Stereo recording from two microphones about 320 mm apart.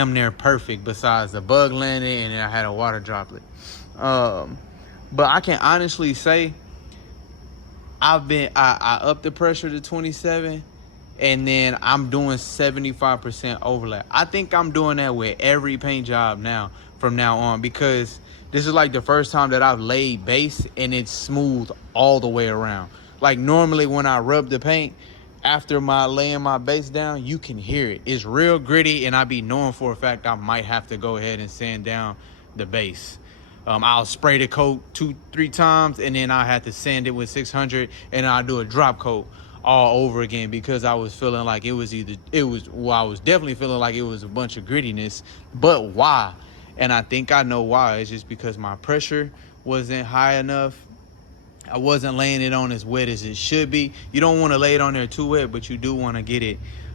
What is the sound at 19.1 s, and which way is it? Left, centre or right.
A man's voice, centre.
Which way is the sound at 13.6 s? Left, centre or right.
Left.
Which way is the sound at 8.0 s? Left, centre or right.
Left.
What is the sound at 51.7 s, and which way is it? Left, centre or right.
Speech, left.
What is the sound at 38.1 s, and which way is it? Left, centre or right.
Speech, centre.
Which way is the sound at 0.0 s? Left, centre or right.
Centre.